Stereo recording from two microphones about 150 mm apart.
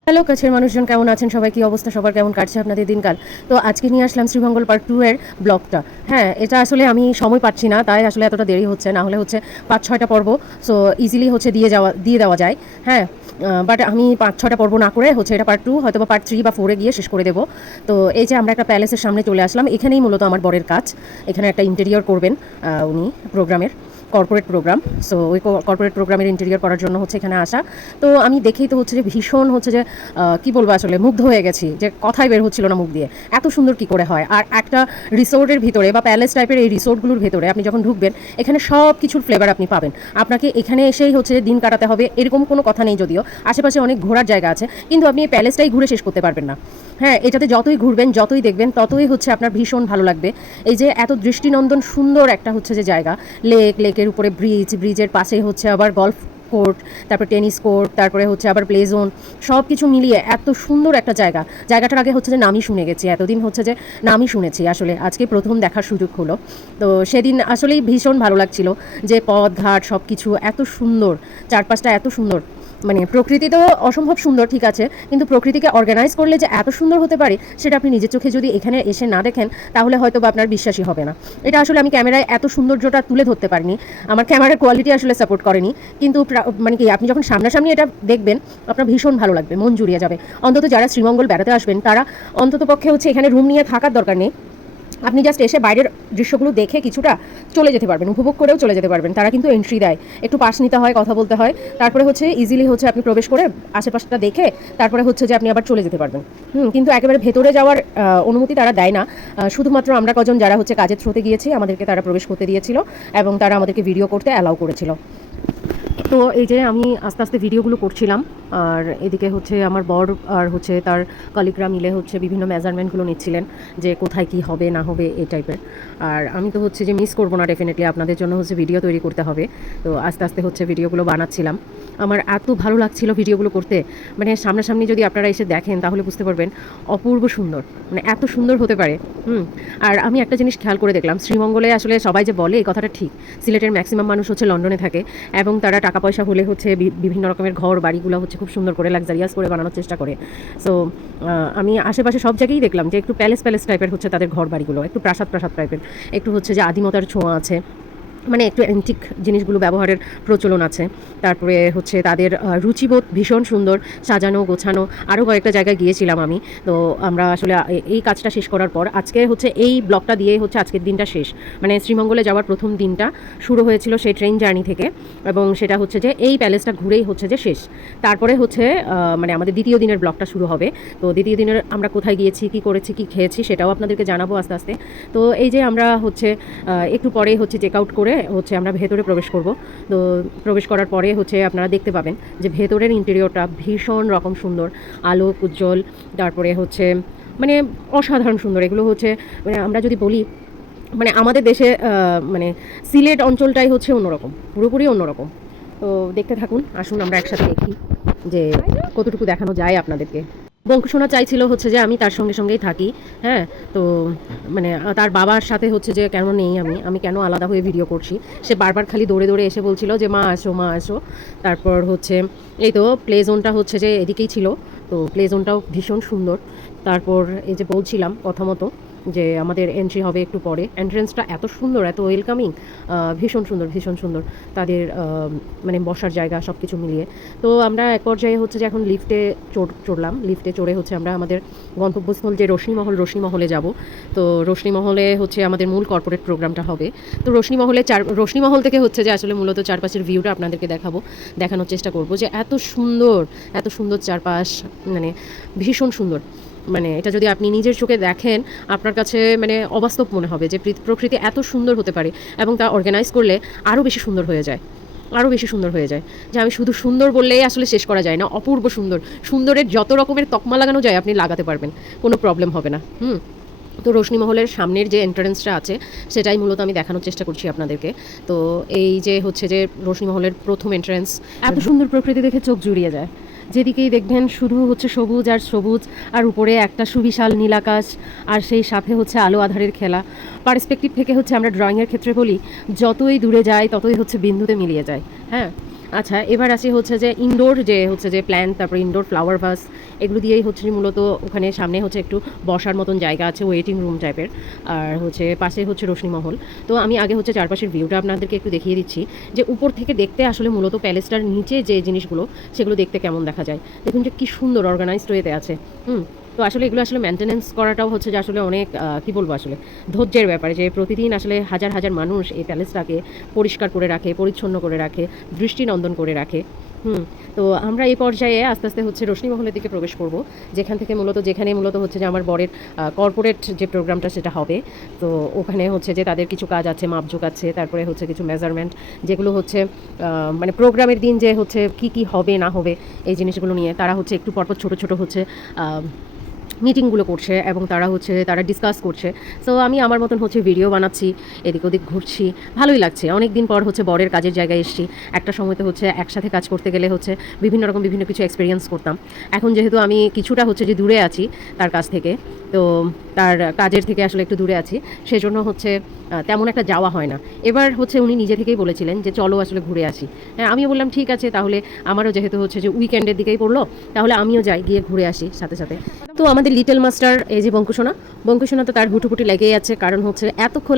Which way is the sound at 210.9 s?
15° left (ahead or behind).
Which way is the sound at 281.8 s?
20° left (ahead or behind).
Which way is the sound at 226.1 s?
40° left (ahead or behind).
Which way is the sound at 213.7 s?
45° left (ahead or behind).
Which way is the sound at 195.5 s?
10° left (ahead or behind).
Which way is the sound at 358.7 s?
25° left (ahead or behind).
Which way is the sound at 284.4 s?
35° left (ahead or behind).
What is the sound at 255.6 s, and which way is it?
Speech, centre (ahead or behind).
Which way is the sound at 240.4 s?
15° left (ahead or behind).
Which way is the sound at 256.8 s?
10° left (ahead or behind).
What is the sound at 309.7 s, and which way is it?
Speech, 15° left (ahead or behind).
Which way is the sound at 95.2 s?
5° left (ahead or behind).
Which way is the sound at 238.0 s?
20° left (ahead or behind).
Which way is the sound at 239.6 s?
30° left (ahead or behind).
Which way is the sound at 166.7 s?
30° left (ahead or behind).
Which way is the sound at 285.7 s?
15° left (ahead or behind).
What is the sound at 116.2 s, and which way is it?
Speech, 25° left (ahead or behind).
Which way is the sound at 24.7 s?
20° left (ahead or behind).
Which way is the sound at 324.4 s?
25° left (ahead or behind).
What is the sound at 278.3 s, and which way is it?
Speech, 25° left (ahead or behind).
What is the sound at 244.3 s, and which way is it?
Speech, 40° left (ahead or behind).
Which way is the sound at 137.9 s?
15° left (ahead or behind).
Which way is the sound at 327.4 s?
15° left (ahead or behind).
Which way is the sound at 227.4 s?
15° left (ahead or behind).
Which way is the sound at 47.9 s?
15° left (ahead or behind).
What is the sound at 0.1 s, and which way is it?
Speech, 25° left (ahead or behind).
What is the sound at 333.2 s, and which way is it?
Speech, 10° left (ahead or behind).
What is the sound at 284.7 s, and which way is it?
Speech, 10° left (ahead or behind).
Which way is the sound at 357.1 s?
5° left (ahead or behind).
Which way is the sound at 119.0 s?
20° left (ahead or behind).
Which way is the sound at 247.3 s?
5° left (ahead or behind).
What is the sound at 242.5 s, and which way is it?
Speech, 35° left (ahead or behind).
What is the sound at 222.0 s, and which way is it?
Speech, 20° left (ahead or behind).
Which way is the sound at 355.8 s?
10° left (ahead or behind).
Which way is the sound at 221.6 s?
40° left (ahead or behind).